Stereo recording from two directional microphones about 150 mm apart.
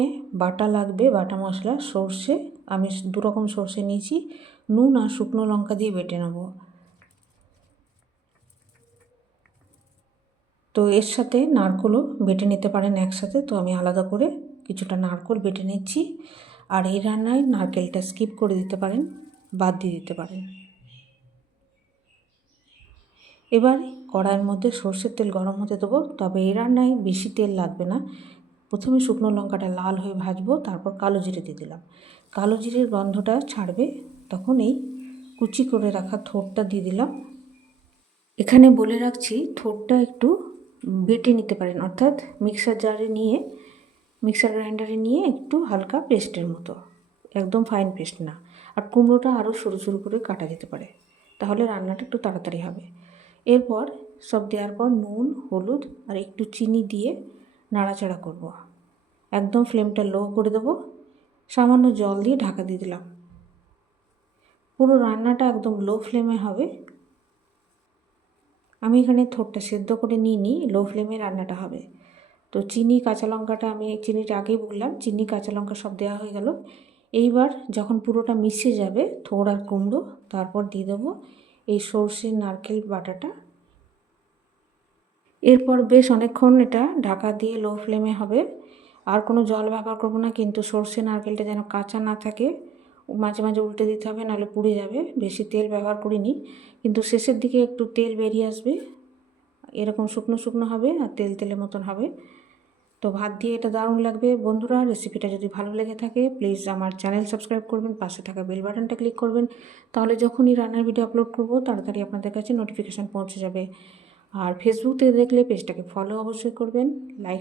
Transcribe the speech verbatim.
বাটা লাগবে, বাটা মশলা সর্ষে, আমি দু রকম সর্ষে নিয়েছি, নুন আর শুকনো লঙ্কা দিয়ে বেটে নেব। তো এর সাথে নারকেলও বেটে নিতে পারেন একসাথে, তো আমি আলাদা করে কিছুটা নারকেল বেটে নিচ্ছি। আর এই রান্নায় নারকেলটা স্কিপ করে দিতে পারেন, বাদ দিয়ে দিতে পারেন। এবার কড়াইয়ের মধ্যে সর্ষের তেল গরম হতে দেবো, তবে এই রান্নায় বেশি তেল লাগবে না। প্রথমে শুকনো লঙ্কাটা লাল হয়ে ভাজবো, তারপর কালো জিরে দিয়ে দিলাম। কালো জিরের গন্ধটা ছাড়বে, তখন এই কুচি করে রাখা থোড়টা দিয়ে দিলাম। এখানে বলে রাখছি, থোড়টা একটু বেটে নিতে পারেন, অর্থাৎ মিক্সার জারে নিয়ে মিক্সার গ্রাইন্ডারে নিয়ে একটু হালকা পেস্টের মতো, একদম ফাইন পেস্ট না। আর কুমড়োটা আরও সরু সরু করে কাটা যেতে পারে, তাহলে রান্নাটা একটু তাড়াতাড়ি হবে। এরপর সব দেওয়ার পর নুন, হলুদ আর একটু চিনি দিয়ে নাড়াচাড়া করব। একদম ফ্লেমটা লো করে দেবো, সামান্য জল দিয়ে ঢাকা দিয়ে দিলাম। পুরো রান্নাটা একদম লো ফ্লেমে হবে। আমি এখানে থোড়টা সেদ্ধ করে নিয়ে নিই, লো ফ্লেমে রান্নাটা হবে। তো চিনি, কাঁচা লঙ্কাটা আমি চিনিটা আগেই বললাম, চিনি কাঁচা লঙ্কা সব দেওয়া হয়ে গেল। এইবার যখন পুরোটা মিশে যাবে থোড় আর কুমড়ো, তারপর দিয়ে দেবো এই সর্ষে নারকেল বাটাটা। এরপর বেশ অনেকক্ষণ এটা ঢাকা দিয়ে লো ফ্লেমে হবে। আর কোনো জল ব্যবহার করবো না, কিন্তু সর্ষে নারকেলটা যেন কাঁচা না থাকে, মাঝে মাঝে উল্টে দিতে হবে, নাহলে পুড়ে যাবে। বেশি তেল ব্যবহার করিনি, কিন্তু শেষের দিকে একটু তেল বেরিয়ে আসবে, এরকম শুকনো শুকনো হবে আর তেল তেলের মতন হবে। তো ভাত দিয়ে এটা দারুণ লাগবে। বন্ধুরা, রেসিপিটা যদি ভালো লেগে থাকে প্লিজ আমার চ্যানেল সাবস্ক্রাইব করবেন, পাশে থাকা বেল বাটনটা ক্লিক করবেন, তাহলে যখনই রান্নার ভিডিও আপলোড করব তাড়াতাড়ি আপনাদের কাছে নোটিফিকেশান পৌঁছে যাবে। আর ফেসবুক থেকে দেখলে পেজটাকে ফলো অবশ্যই করবেন, লাইক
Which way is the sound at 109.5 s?
50° right (ahead or behind).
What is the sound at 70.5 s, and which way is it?
A woman's voice, 45° right (ahead or behind).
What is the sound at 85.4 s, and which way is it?
A woman's voice, 55° right (ahead or behind).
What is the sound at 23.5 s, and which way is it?
Speech, 40° right (ahead or behind).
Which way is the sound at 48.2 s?
45° right (ahead or behind).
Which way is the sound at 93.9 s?
40° right (ahead or behind).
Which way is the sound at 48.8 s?
40° right (ahead or behind).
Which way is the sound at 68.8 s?
40° right (ahead or behind).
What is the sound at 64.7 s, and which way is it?
Speech, 40° right (ahead or behind).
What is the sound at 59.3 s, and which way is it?
Speech, 45° right (ahead or behind).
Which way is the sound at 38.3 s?
60° right (ahead or behind).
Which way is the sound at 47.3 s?
45° right (ahead or behind).